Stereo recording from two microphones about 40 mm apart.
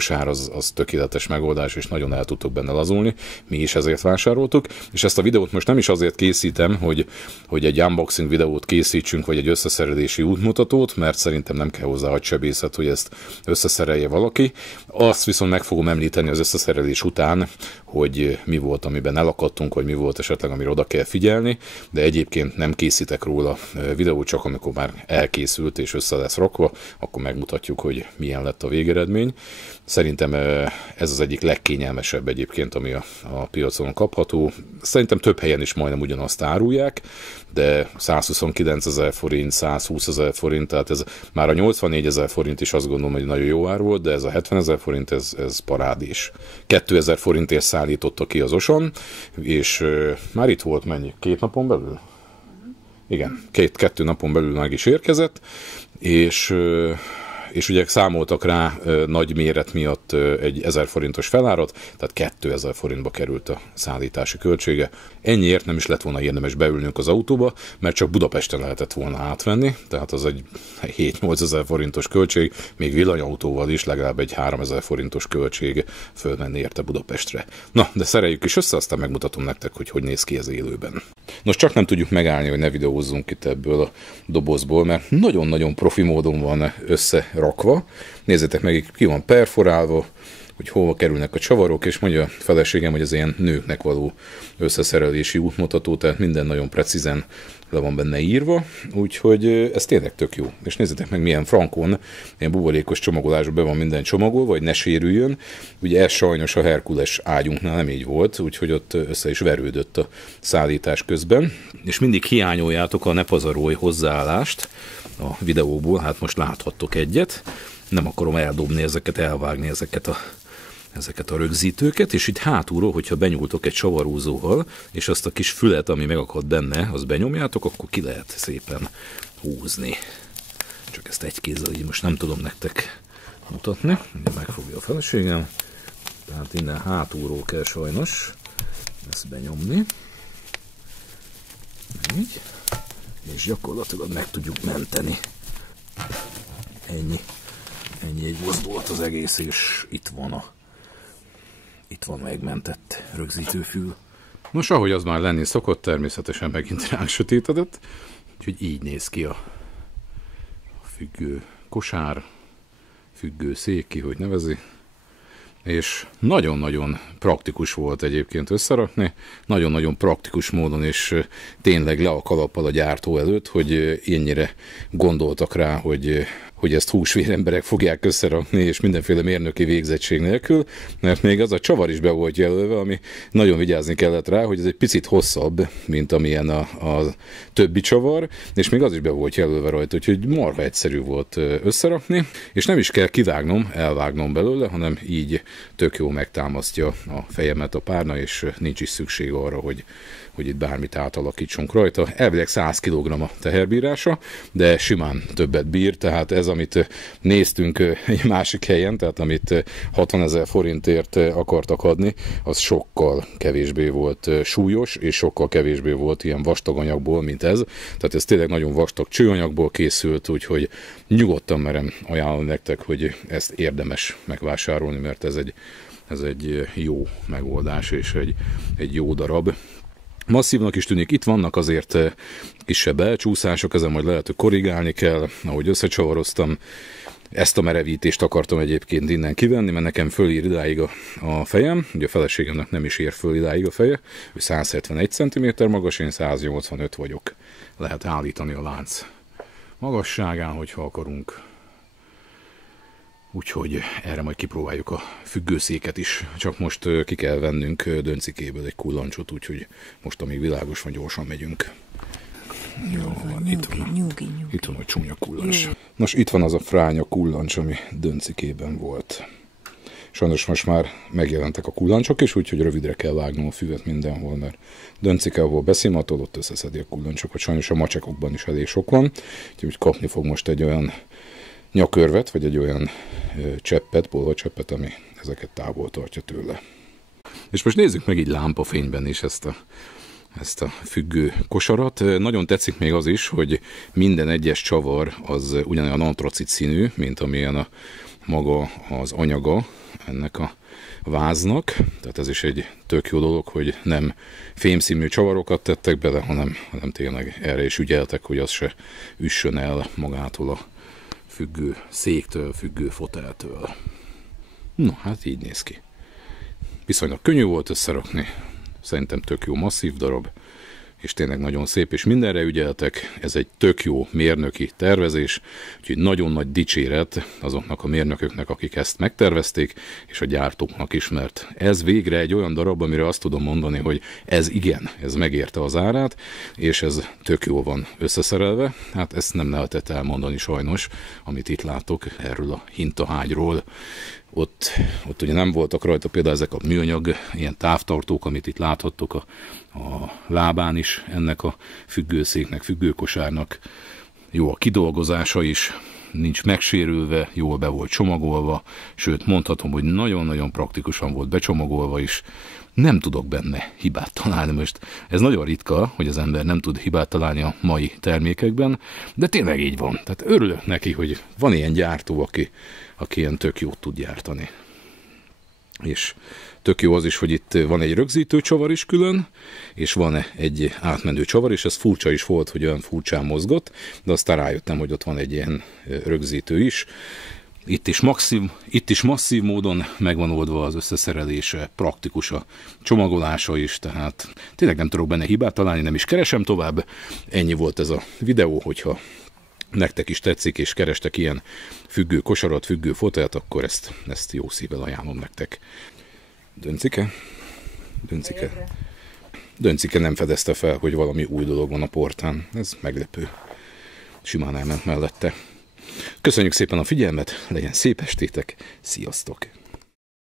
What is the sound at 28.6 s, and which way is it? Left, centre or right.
Speech, centre.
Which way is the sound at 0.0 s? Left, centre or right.
Centre.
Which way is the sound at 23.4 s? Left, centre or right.
Centre.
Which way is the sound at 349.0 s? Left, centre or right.
Right.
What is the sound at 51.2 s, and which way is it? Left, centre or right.
Speech, left.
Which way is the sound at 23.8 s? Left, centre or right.
Centre.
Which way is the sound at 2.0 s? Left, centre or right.
Centre.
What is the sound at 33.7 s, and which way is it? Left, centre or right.
Speech, centre.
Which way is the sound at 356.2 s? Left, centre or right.
Right.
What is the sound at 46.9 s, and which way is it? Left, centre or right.
Speech, centre.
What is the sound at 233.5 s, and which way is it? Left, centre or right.
Speech, centre.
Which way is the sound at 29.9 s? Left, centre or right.
Centre.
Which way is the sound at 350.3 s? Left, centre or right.
Right.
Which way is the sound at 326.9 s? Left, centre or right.
Centre.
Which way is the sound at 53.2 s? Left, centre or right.
Centre.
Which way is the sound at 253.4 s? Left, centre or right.
Centre.